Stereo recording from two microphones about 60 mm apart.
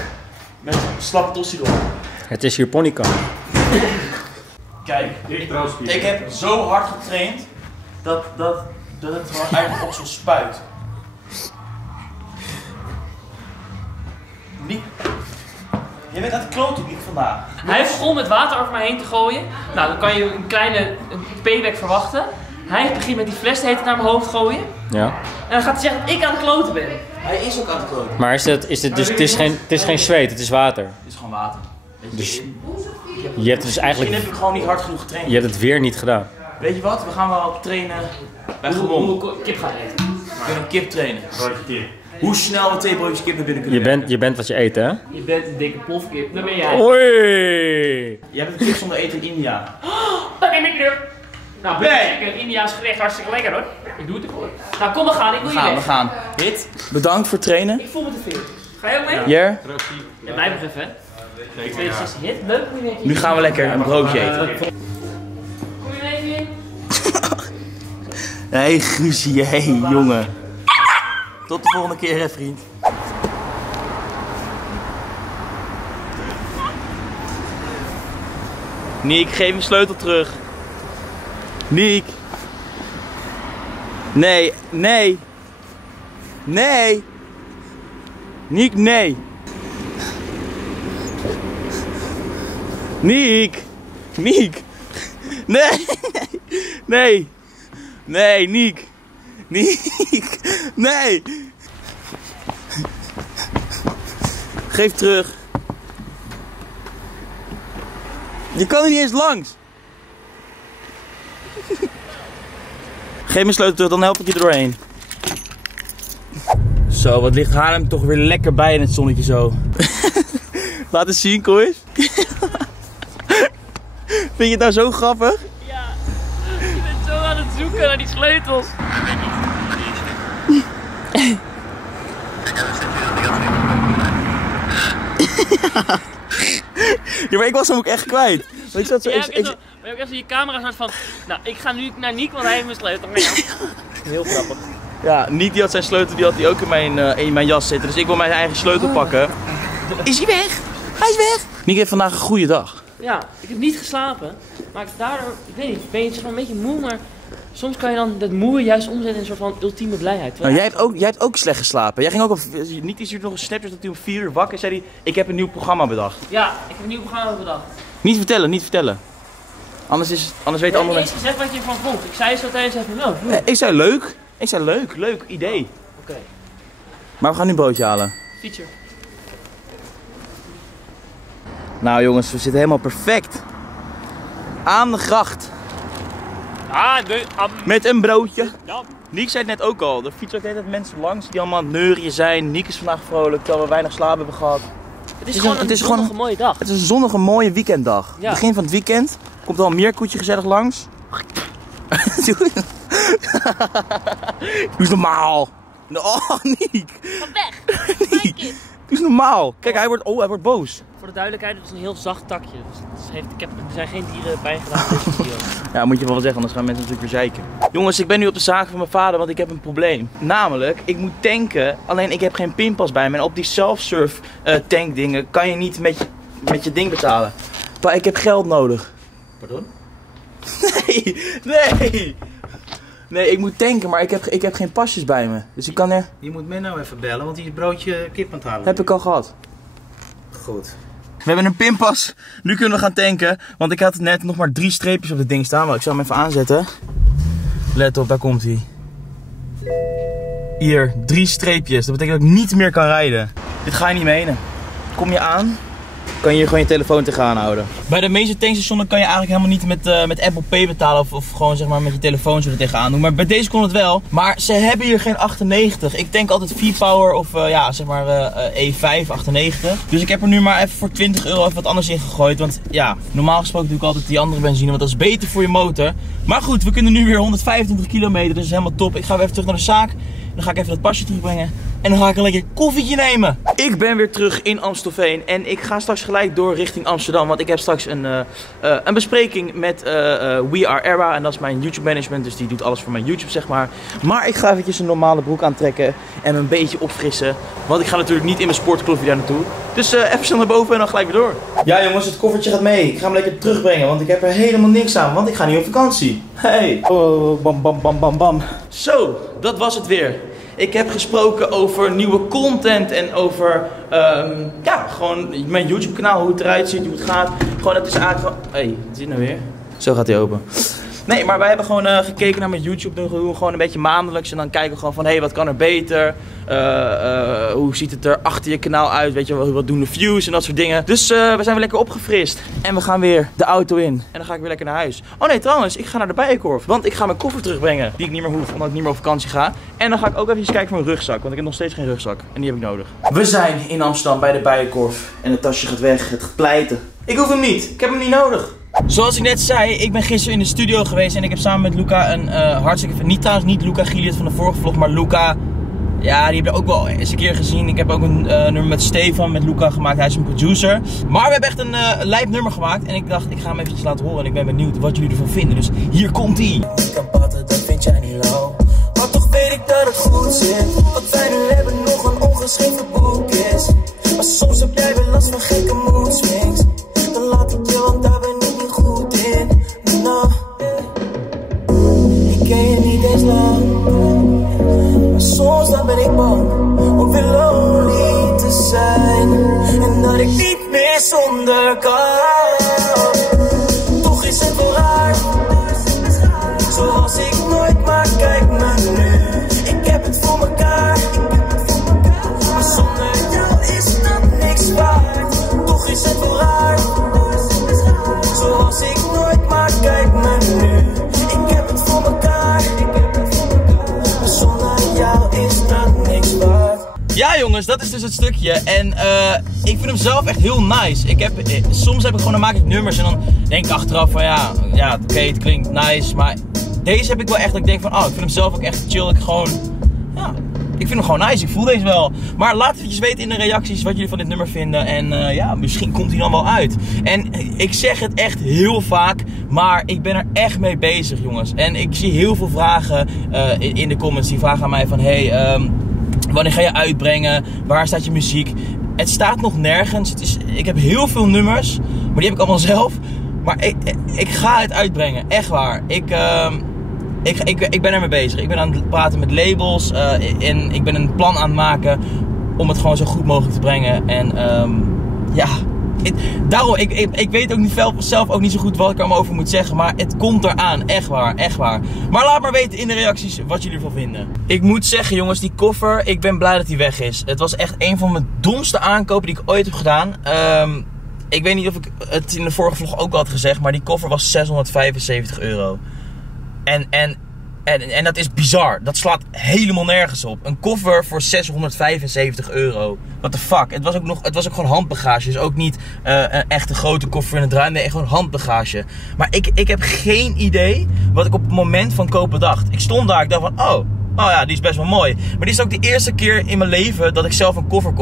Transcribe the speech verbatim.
Met slappe tossie door. Het is hier ponykamp. Kijk, ik, ik heb zo hard getraind dat, dat, dat het gewoon eigenlijk op zo spuit. Niet. Je bent aan het kloten niet vandaag. Hij begon met water over mij heen te gooien. Nou, dan kan je een kleine een payback verwachten. Hij begint met die fles heet naar mijn hoofd gooien. Ja. En dan gaat hij zeggen dat ik aan het kloten ben. Hij is ook aan het kloten. Maar is het, is het, dus, het, is geen, het is geen zweet, het is water. Het is gewoon water. Dus je hebt dus eigenlijk. Misschien heb ik gewoon niet hard genoeg getraind. Je hebt het weer niet gedaan. Weet je wat? We gaan wel trainen bij Gemon. Kip gaan eten. We kunnen kip trainen. Hoe snel we twee broodjes kip naar binnen kunnen je bent, je bent wat je eet, hè? Je bent een dikke plofkip, dat ben jij. Oei! Jij bent een kip zonder eten in India. Oh, dat neem ik weer. Nou, nee. India's gerecht hartstikke lekker hoor. Ik doe het ervoor. Nou, kom we gaan, ik wil je gaan, we gaan. Hit, bedankt voor het trainen. Ik voel me te veel. Ga je ook mee? Ja. Jer? Ja, mij nog even. Ik weet het, Hit, leuk hoe je nu gaan we lekker een broodje eten. Kom je even in? Nee, Guusje, hey, jongen. Tot de volgende keer, hè, vriend. Niek, geef een sleutel terug. Niek. Nee, nee. Nee. Niek, nee. Niek. Niek. Nee. Nee. Nee, Niek. Niek. Nee. Geef terug. Je kan er niet eens langs. Geef me sleutel terug, dan help ik je er doorheen. Zo, wat ligt Haarlem toch weer lekker bij in het zonnetje zo. Laat eens zien, Koos. Vind je het nou zo grappig? Ja, je bent zo aan het zoeken naar die sleutels. Ja, maar ik was hem ook echt kwijt. Ik zat zo, ja, ik, ik, ik, maar je ook echt zo je camera soort van, nou ik ga nu naar Niek, want hij heeft mijn sleutel. Heel grappig. Ja, Niek die had zijn sleutel, die had hij ook in mijn, uh, in mijn jas zitten, dus ik wil mijn eigen sleutel pakken. Is hij weg? Hij is weg! Niek heeft vandaag een goede dag. Ja, ik heb niet geslapen, maar daardoor, ik weet niet, ben je zeg maar een beetje moe, maar soms kan je dan dat moe juist omzetten in een soort van ultieme blijheid. Nou, jij, hebt ook, jij hebt ook slecht geslapen. Jij ging ook op, Niek die stuurde nog een snapje dat hij om vier uur wakker zei hij, ik heb een nieuw programma bedacht. Ja, ik heb een nieuw programma bedacht. Niet vertellen, niet vertellen. Anders, is, anders weten andere mensen. Ik heb niet gezegd wat je ervan vond. Ik zei zo tijdens even, oh, nee, ik zei leuk. Ik zei leuk, leuk idee. Oh, oké. Okay. Maar we gaan nu een broodje halen. Feature. Nou jongens, we zitten helemaal perfect. Aan de gracht. Ah, de, um, met een broodje. Ja. Niek zei het net ook al. Er fietsen ook altijd mensen langs die allemaal aan het neurien zijn. Niek is vandaag vrolijk, terwijl we weinig slaap hebben gehad. Het is, het is gewoon een, een, het is zonnige gewoon, mooie dag. Het is een zonnige mooie weekenddag. Ja. Begin van het weekend komt al een meerkoetje gezellig langs. Doe eens normaal. Oh, Niek. Ga weg. Niek. Doe eens normaal. Kijk, hij wordt, oh, hij wordt boos. Voor de duidelijkheid, het is een heel zacht takje. Dus het heeft, ik heb, er zijn geen dieren bijgedaan in deze video. Ja, moet je wel zeggen, anders gaan mensen natuurlijk weer zeiken. Jongens, ik ben nu op de zaak van mijn vader, want ik heb een probleem. Namelijk, ik moet tanken, alleen ik heb geen pinpas bij me. En op die self-serve uh, tankdingen kan je niet met je, met je ding betalen. Maar ik heb geld nodig. Pardon? Nee, nee. Nee, ik moet tanken, maar ik heb, ik heb geen pasjes bij me. Dus ik kan er... Je moet Menno even bellen, want die is broodje kip aan het halen. Heb ik al gehad. Goed. We hebben een pinpas. Nu kunnen we gaan tanken. Want ik had net nog maar drie streepjes op dit ding staan. Maar ik zal hem even aanzetten. Let op, daar komt hij. Hier, drie streepjes. Dat betekent dat ik niet meer kan rijden. Dit ga je niet menen. Kom je aan. kan je gewoon je telefoon tegenaan houden. Bij de meeste tankstations kan je eigenlijk helemaal niet met, uh, met Apple Pay betalen of, of gewoon zeg maar met je telefoon zo er tegenaan doen. Maar bij deze kon het wel. Maar ze hebben hier geen achtennegentig. Ik denk altijd V-Power of uh, ja, zeg maar uh, E vijf achtennegentig. Dus ik heb er nu maar even voor twintig euro even wat anders in gegooid. Want ja, normaal gesproken doe ik altijd die andere benzine, want dat is beter voor je motor. Maar goed, we kunnen nu weer honderdvijfentwintig kilometer, dus dat is helemaal top. Ik ga weer even terug naar de zaak. Dan ga ik even dat pasje terugbrengen. En dan ga ik een lekker koffietje nemen. Ik ben weer terug in Amstelveen. En ik ga straks gelijk door richting Amsterdam. Want ik heb straks een, uh, uh, een bespreking met uh, uh, We Are Era. En dat is mijn YouTube management. Dus die doet alles voor mijn YouTube zeg maar. Maar ik ga eventjes een normale broek aantrekken. En me een beetje opfrissen. Want ik ga natuurlijk niet in mijn sportkloffie daar naartoe. Dus uh, even snel naar boven en dan gelijk weer door. Ja jongens, het koffertje gaat mee. Ik ga hem lekker terugbrengen. Want ik heb er helemaal niks aan. Want ik ga niet op vakantie. Hey. Oh, bam bam bam bam bam. Zo, dat was het weer. Ik heb gesproken over nieuwe content en over um, ja, gewoon mijn YouTube kanaal, hoe het eruit ziet, hoe het gaat. Gewoon, het is eigenlijk gewoon... Hé, hey, wat is dit nou weer? Zo gaat hij open. Nee, maar wij hebben gewoon uh, gekeken naar mijn YouTube. Dan doen we gewoon een beetje maandelijks. En dan kijken we gewoon van, hé, hey, wat kan er beter? Uh, uh, hoe ziet het er achter je kanaal uit? Weet je, wat, wat doen de views en dat soort dingen. Dus uh, we zijn weer lekker opgefrist. En we gaan weer de auto in. En dan ga ik weer lekker naar huis. Oh nee, trouwens, ik ga naar de Bijenkorf. Want ik ga mijn koffer terugbrengen. Die ik niet meer hoef, omdat ik niet meer op vakantie ga. En dan ga ik ook even kijken voor mijn rugzak. Want ik heb nog steeds geen rugzak. En die heb ik nodig. We zijn in Amsterdam bij de Bijenkorf. En het tasje gaat weg. Het gaat pleiten. Ik hoef hem niet. Ik heb hem niet nodig. Zoals ik net zei, ik ben gisteren in de studio geweest en ik heb samen met Luca een uh, hartstikke... Niet trouwens niet Luca Giliot van de vorige vlog, maar Luca... Ja, die heb je ook wel eens een keer gezien. Ik heb ook een uh, nummer met Stefan, met Luca gemaakt. Hij is een producer. Maar we hebben echt een uh, lijp nummer gemaakt. En ik dacht, ik ga hem eventjes laten horen. En ik ben benieuwd wat jullie ervan vinden. Dus hier komt ie. Ik kan patten, dat vind jij niet lauw. Maar toch weet ik dat het goed zit. Wat wij nu hebben nog een ongeschreven boek is. Maar soms heb jij weer last van gekke mood swings. Dan laat ik je, want daar ben ik niet goed in. Nou, ik ken je niet eens lang. Maar soms dan ben ik bang om weer lonely te zijn. En dat ik niet meer zonder kan. Toch is het wel raar. Zoals ik nooit, maar kijk me nu. Ik heb het voor mekaar. Maar zonder jou is dat niks waard. Toch is het wel raar. Zoals ik nooit, maar kijk me nu. Ik heb het voor mekaar. Maar zonder jou is dat niks waard. Ja jongens, dat is dus het stukje. En uh, ik vind hem zelf echt heel nice. Ik heb, soms heb ik gewoon, dan maak ik nummers en dan denk ik achteraf van ja, ja oké, okay, het klinkt nice. Maar deze heb ik wel echt dat ik denk van, oh, ik vind hem zelf ook echt chill. Ik gewoon, ja, ik vind hem gewoon nice. Ik voel deze wel. Maar laat eventjes weten in de reacties wat jullie van dit nummer vinden. En uh, ja, misschien komt hij dan wel uit. En ik zeg het echt heel vaak, maar ik ben er echt mee bezig jongens. En ik zie heel veel vragen uh, in, in de comments. Die vragen aan mij van, hey, um, wanneer ga je uitbrengen? Waar staat je muziek? Het staat nog nergens. Het is, ik heb heel veel nummers, maar die heb ik allemaal zelf. Maar ik, ik ga het uitbrengen, echt waar. Ik, uh, ik, ik, ik ben ermee bezig. Ik ben aan het praten met labels uh, en ik ben een plan aan het maken om het gewoon zo goed mogelijk te brengen. En um, ja, het, daarom, ik, ik, ik weet ook niet veel, zelf ook niet zo goed wat ik er allemaal over moet zeggen. Maar het komt eraan, echt waar, echt waar. Maar laat maar weten in de reacties wat jullie ervan vinden. Ik moet zeggen jongens, die koffer, ik ben blij dat die weg is. Het was echt een van mijn domste aankopen die ik ooit heb gedaan. Um, Ik weet niet of ik het in de vorige vlog ook al had gezegd, maar die koffer was zeshonderdvijfenzeventig euro. En, en, en, en dat is bizar. Dat slaat helemaal nergens op. Een koffer voor zeshonderdvijfenzeventig euro. What the fuck. Het was ook, nog, het was ook gewoon handbagage. Dus ook niet uh, een echte grote koffer in het ruim. Nee, gewoon handbagage. Maar ik, ik heb geen idee wat ik op het moment van kopen dacht. Ik stond daar, ik dacht van, oh, oh ja, die is best wel mooi. Maar dit is ook de eerste keer in mijn leven dat ik zelf een koffer koop.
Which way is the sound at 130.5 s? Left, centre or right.
Centre.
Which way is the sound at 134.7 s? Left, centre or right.
Centre.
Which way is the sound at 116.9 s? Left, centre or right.
Left.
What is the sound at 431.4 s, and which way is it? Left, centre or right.
Speech, right.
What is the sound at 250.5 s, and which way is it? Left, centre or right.
Speech, centre.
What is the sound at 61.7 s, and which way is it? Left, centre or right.
A man's voice, centre.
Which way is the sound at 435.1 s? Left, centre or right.
Centre.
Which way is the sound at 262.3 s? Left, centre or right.
Centre.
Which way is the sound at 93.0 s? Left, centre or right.
Right.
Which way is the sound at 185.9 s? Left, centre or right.
Right.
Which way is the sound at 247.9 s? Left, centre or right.
Left.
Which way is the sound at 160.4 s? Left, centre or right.
Right.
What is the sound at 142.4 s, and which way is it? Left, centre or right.
Speech, left.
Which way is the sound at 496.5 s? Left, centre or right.
Centre.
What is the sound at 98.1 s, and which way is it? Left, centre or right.
A man's voice, centre.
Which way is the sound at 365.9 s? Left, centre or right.
Centre.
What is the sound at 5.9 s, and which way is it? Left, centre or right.
A woman's voice, centre.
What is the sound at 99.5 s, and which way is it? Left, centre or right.
Speech, right.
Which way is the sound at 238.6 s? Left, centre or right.
Right.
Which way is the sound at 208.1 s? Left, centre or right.
Right.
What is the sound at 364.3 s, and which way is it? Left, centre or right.
Speech, centre.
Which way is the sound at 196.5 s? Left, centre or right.
Right.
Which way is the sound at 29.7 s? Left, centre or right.
Centre.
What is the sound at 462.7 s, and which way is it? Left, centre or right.
Speech, centre.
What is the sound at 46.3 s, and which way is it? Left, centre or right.
Speech, right.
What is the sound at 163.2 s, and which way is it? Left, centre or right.
Speech, centre.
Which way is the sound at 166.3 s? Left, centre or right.
Centre.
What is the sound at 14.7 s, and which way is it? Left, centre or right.
Cupboard open or close, centre.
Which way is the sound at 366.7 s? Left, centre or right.
Right.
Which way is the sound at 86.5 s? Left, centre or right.
Right.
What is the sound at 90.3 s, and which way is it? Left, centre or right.
Vehicle, centre.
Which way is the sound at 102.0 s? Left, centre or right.
Right.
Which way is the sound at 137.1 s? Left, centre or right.
Left.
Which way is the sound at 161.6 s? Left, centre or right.
Right.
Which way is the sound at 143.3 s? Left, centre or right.
Centre.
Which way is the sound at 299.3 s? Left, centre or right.
Left.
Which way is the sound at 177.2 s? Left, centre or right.
Right.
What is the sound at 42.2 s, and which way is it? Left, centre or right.
A man's voice, left.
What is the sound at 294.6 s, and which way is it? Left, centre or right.
Speech, centre.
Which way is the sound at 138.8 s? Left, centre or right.
Left.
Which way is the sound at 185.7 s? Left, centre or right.
Right.